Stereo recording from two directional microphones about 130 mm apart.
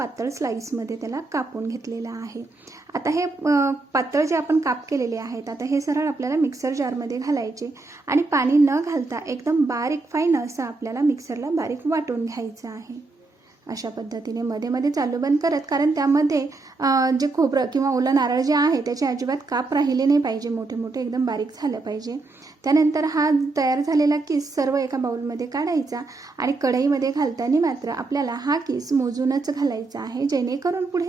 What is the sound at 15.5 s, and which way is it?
A woman's voice, 30° right (ahead or behind).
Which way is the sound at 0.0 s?
25° right (ahead or behind).